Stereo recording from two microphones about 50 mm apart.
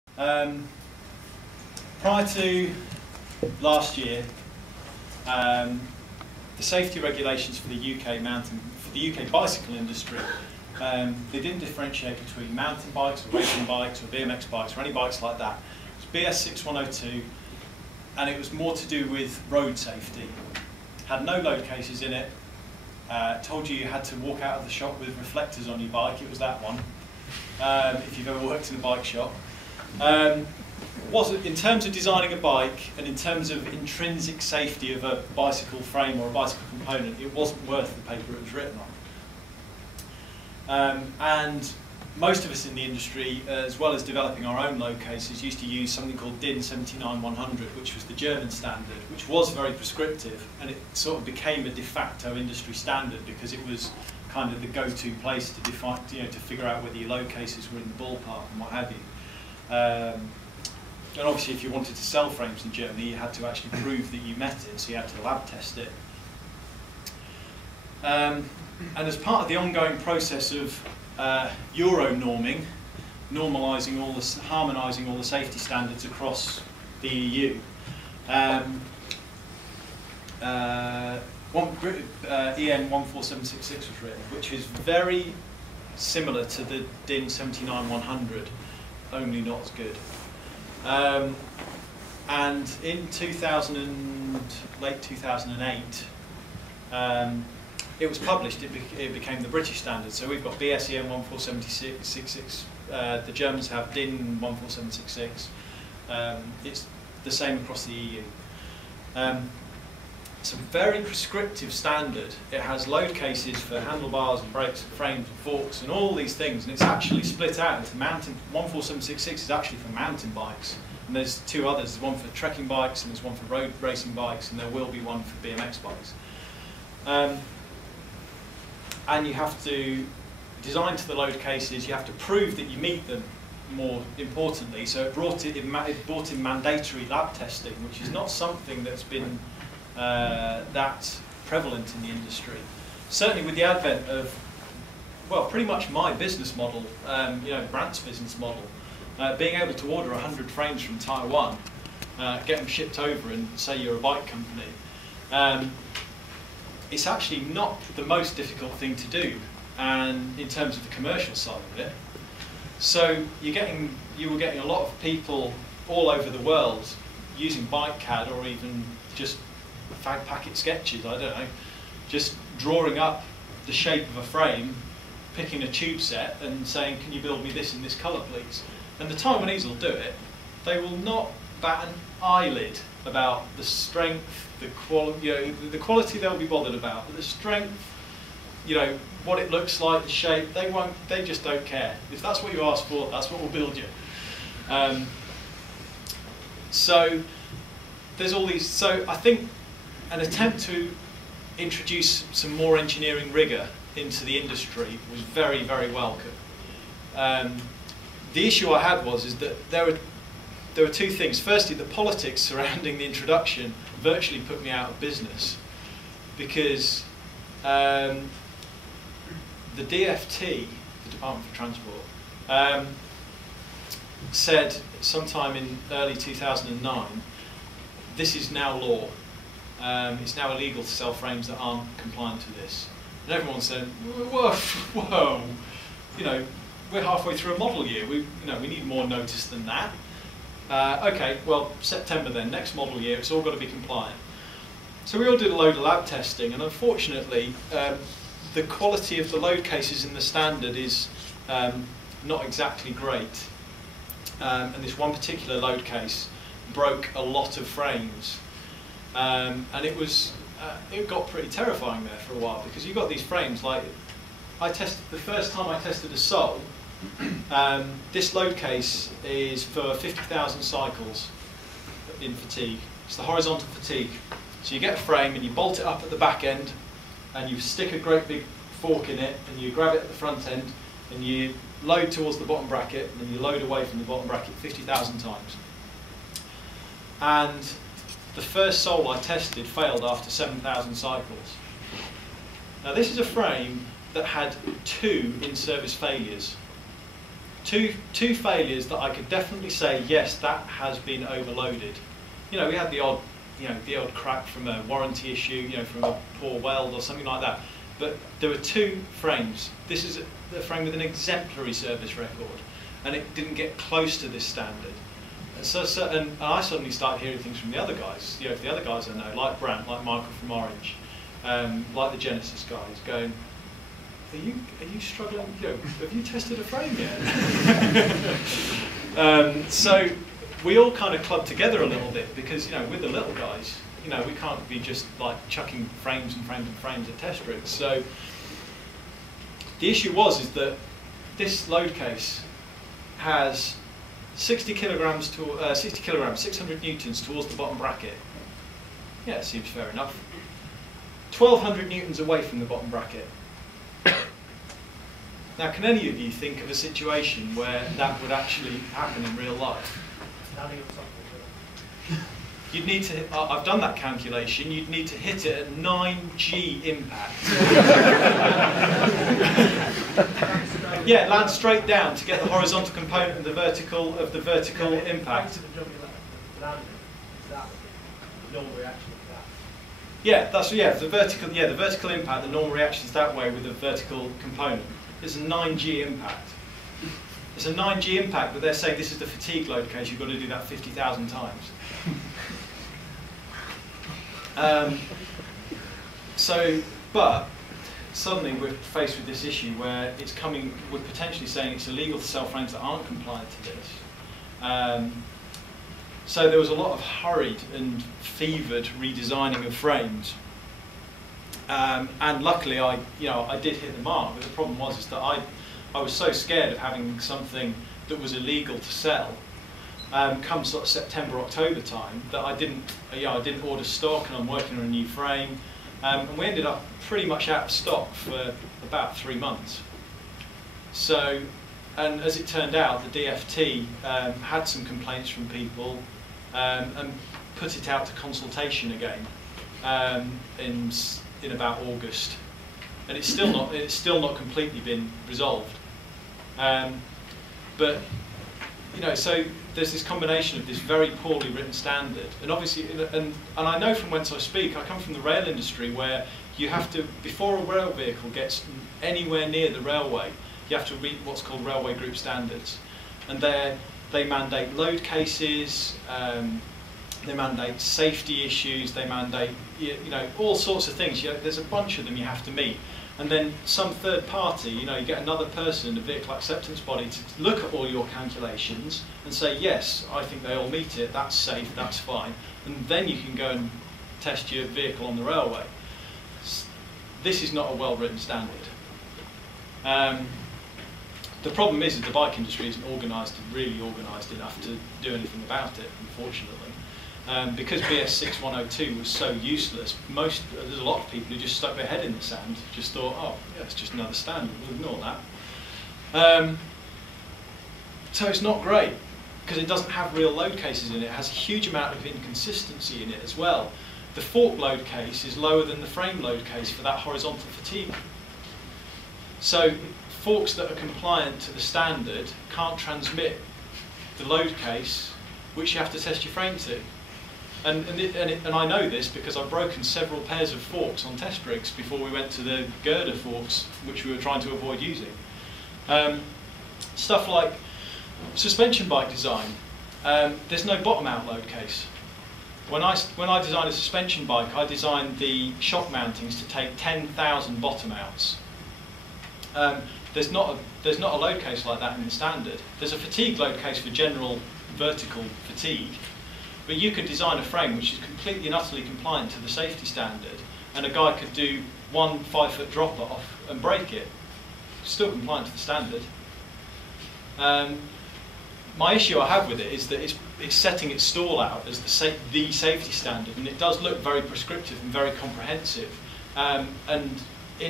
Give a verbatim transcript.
Um, prior to last year, um, the safety regulations for the U K mountain, for the U K bicycle industry, um, they didn't differentiate between mountain bikes or racing bikes or B M X bikes or any bikes like that. It was B S six one oh two, and it was more to do with road safety. Had no load cases in it. Uh, told you you had to walk out of the shop with reflectors on your bike. It was that one. Um, if you've ever worked in a bike shop. Um, was it, in terms of designing a bike and in terms of intrinsic safety of a bicycle frame or a bicycle component, it wasn't worth the paper it was written on. Um, and most of us in the industry, as well as developing our own load cases, used to use something called D I N seventy-nine one hundred, which was the German standard, which was very prescriptive, and it sort of became a de facto industry standard because it was kind of the go-to place to define, you know, to figure out whether your load cases were in the ballpark and what have you. Um, and obviously, if you wanted to sell frames in Germany, you had to actually prove that you met it, so you had to lab test it. Um, and as part of the ongoing process of uh, Euro norming, normalising all the, harmonising all the safety standards across the E U, um, uh, one, uh, E N one four seven six six was written, which is very similar to the D I N seventy-nine one hundred, only not as good. Um, and in two thousand, late two thousand eight, um, it was published. It, be it became the British standard. So we've got B S E N one four seven six six. Uh, the Germans have D I N one four seven six six. Um, it's the same across the E U. Um, it's a very prescriptive standard. It has load cases for handlebars and brakes and frames and forks and all these things, and it's actually split out into mountain. one four seven six six is actually for mountain bikes, and there's two others. There's one for trekking bikes and there's one for road racing bikes, and there will be one for B M X bikes. Um, and you have to design to the load cases. You have to prove that you meet them. More importantly, so it brought it, it brought in mandatory lab testing, which is not something that's been uh, that prevalent in the industry. Certainly with the advent of, well, pretty much my business model, um, you know, Brandt's business model, uh, being able to order one hundred frames from Taiwan, uh, get them shipped over, and say you're a bike company, um, it's actually not the most difficult thing to do, and in terms of the commercial side of it. So you're getting, you were getting a lot of people all over the world using BikeCAD or even just fag packet sketches, I don't know, just drawing up the shape of a frame, picking a tube set and saying, can you build me this in this colour please? And the Taiwanese will do it. They will not bat an eyelid about the strength, the quality, you know, the quality they'll be bothered about, but the strength, you know, what it looks like, the shape, they won't, they just don't care. If that's what you ask for, that's what will build you. Um, so there's all these, so I think an attempt to introduce some more engineering rigour into the industry was very, very welcome. Um, the issue I had was is that there were, there were two things. Firstly, the politics surrounding the introduction virtually put me out of business because um, the D F T, the Department for Transport, um, said sometime in early two thousand nine, this is now law. Um, it's now illegal to sell frames that aren't compliant to this. And everyone said, whoa, whoa, you know, we're halfway through a model year. We, you know, we need more notice than that. Uh, okay, well, September then, next model year, it's all got to be compliant. So we all did a load of lab testing, and unfortunately, um, the quality of the load cases in the standard is um, not exactly great. Um, and this one particular load case broke a lot of frames. Um, and it was, uh, it got pretty terrifying there for a while because you got these frames like, I tested, the first time I tested a sole, um, this load case is for fifty thousand cycles in fatigue. It's the horizontal fatigue. So you get a frame and you bolt it up at the back end, and you stick a great big fork in it, and you grab it at the front end, and you load towards the bottom bracket, and then you load away from the bottom bracket fifty thousand times. And the first sole I tested failed after seven thousand cycles. Now this is a frame that had two in-service failures. Two, two failures that I could definitely say, yes, that has been overloaded. You know, we had the odd, you know, the odd crack from a warranty issue, you know, from a poor weld or something like that. But there were two frames. This is a frame with an exemplary service record, and it didn't get close to this standard. So, so and, and I suddenly started hearing things from the other guys, you know, the other guys I know, like Brandt, like Michael from Orange, um, like the Genesis guys, going, Are you are you struggling? You know, have you tested a frame yet? um, so we all kind of clubbed together a little bit because, you know, with the little guys, you know, we can't be just like chucking frames and frames and frames at test rigs. So the issue was is that this load case has sixty kilograms to uh, sixty kilograms, six hundred newtons towards the bottom bracket. Yeah, it seems fair enough. twelve hundred newtons away from the bottom bracket. Now, can any of you think of a situation where that would actually happen in real life? You'd need to, uh, I've done that calculation, you'd need to hit it at nine G impact. Yeah, land straight down to get the horizontal component and the vertical of the vertical impact. Yeah, that's yeah. The vertical, yeah, the vertical impact. The normal reaction is that way with a vertical component. It's a nine G impact. It's a nine G impact, but they're saying this is the fatigue load case. You've got to do that fifty thousand times. um, so, but suddenly we're faced with this issue where it's coming. We're potentially saying it's illegal to sell frames that aren't compliant to this. Um, So there was a lot of hurried and fevered redesigning of frames, um, and luckily I, you know, I did hit the mark. But the problem was is that I, I was so scared of having something that was illegal to sell, um, come sort of September, October time, that I didn't, you know, I didn't order stock, and I'm working on a new frame, um, and we ended up pretty much out of stock for about three months. So. And as it turned out, the D F T um, had some complaints from people um, and put it out to consultation again um, in in about August, and it's still not it's still not completely been resolved. Um, but you know, so there's this combination of this very poorly written standard, and obviously, and and I know from whence I speak. I come from the rail industry, where you have to, before a rail vehicle gets anywhere near the railway, you have to meet what's called railway group standards, and they they mandate load cases, um, they mandate safety issues, they mandate you, you know all sorts of things. You know, there's a bunch of them you have to meet, and then some third party, you know, you get another person, a vehicle acceptance body, to look at all your calculations and say, yes, I think they all meet it, that's safe, that's fine, and then you can go and test your vehicle on the railway. This is not a well-written standard. Um, The problem is that the bike industry isn't organised, really organised enough to do anything about it, unfortunately. Um, because B S six one oh two was so useless, most, there's a lot of people who just stuck their head in the sand, just thought, oh, yeah, it's just another standard, we'll ignore that. Um, so it's not great, because it doesn't have real load cases in it. It has a huge amount of inconsistency in it as well. The fork load case is lower than the frame load case for that horizontal fatigue. So forks that are compliant to the standard can't transmit the load case, which you have to test your frame to. And, and, it, and, it, and I know this because I've broken several pairs of forks on test rigs before we went to the girder forks, which we were trying to avoid using. Um, stuff like suspension bike design. Um, there's no bottom out load case. When I, when I designed a suspension bike, I designed the shock mountings to take ten thousand bottom outs. Um, there's not a there's not a load case like that in the standard. There's a fatigue load case for general vertical fatigue, but you could design a frame which is completely and utterly compliant to the safety standard, and a guy could do one five foot drop off and break it, still compliant to the standard. Um, my issue I have with it is that it's it's setting its stall out as the sa the safety standard, and it does look very prescriptive and very comprehensive, um, and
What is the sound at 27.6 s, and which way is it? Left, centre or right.
Speech, centre.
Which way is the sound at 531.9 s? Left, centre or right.
Centre.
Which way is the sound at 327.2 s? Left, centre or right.
Centre.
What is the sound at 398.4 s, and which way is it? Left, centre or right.
Speech, centre.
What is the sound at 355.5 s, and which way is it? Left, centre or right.
A man's voice, centre.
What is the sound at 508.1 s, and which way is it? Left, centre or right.
Speech, centre.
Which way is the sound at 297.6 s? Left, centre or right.
Centre.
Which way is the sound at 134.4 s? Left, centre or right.
Centre.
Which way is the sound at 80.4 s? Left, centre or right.
Centre.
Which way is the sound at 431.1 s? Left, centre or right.
Centre.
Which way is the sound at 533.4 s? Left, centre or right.
Centre.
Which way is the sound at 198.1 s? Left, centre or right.
Centre.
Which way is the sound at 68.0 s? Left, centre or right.
Centre.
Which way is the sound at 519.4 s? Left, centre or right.
Centre.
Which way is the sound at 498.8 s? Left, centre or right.
Centre.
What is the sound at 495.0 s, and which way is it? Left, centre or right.
Speech, centre.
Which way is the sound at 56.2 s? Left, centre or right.
Centre.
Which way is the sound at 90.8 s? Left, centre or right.
Centre.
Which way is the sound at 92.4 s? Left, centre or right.
Centre.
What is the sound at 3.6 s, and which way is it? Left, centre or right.
A man's voice, centre.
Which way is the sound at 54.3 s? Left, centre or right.
Centre.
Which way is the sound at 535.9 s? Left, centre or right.
Centre.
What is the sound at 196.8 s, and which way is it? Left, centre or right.
Speech, centre.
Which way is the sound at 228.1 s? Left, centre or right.
Centre.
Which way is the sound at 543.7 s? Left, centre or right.
Centre.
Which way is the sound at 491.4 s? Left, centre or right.
Centre.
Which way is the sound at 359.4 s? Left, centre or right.
Centre.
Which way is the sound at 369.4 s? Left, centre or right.
Centre.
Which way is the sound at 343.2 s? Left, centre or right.
Centre.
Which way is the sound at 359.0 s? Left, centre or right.
Centre.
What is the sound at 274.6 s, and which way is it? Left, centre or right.
Speech, centre.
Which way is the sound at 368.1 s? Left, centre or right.
Left.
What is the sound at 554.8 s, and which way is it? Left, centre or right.
A man's voice, centre.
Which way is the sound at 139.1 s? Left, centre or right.
Centre.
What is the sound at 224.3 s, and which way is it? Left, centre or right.
Speech, centre.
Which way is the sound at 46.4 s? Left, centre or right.
Centre.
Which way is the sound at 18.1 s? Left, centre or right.
Centre.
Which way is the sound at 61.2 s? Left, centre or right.
Centre.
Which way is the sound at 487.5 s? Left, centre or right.
Centre.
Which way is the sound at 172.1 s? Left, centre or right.
Centre.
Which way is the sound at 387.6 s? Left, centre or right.
Centre.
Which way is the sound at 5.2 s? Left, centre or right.
Centre.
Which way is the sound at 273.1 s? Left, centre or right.
Centre.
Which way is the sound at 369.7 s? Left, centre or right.
Centre.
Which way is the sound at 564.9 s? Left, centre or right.
Centre.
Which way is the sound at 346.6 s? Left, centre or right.
Centre.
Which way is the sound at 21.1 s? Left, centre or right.
Centre.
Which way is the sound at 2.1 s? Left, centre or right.
Centre.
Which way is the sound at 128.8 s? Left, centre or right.
Centre.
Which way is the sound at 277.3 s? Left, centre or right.
Centre.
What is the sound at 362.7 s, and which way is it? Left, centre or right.
A man's voice, centre.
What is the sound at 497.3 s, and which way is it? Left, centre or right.
Speech, centre.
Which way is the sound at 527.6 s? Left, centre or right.
Centre.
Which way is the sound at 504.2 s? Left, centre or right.
Centre.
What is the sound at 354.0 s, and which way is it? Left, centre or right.
Cough, left.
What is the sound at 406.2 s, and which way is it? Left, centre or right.
Speech, centre.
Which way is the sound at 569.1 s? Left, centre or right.
Centre.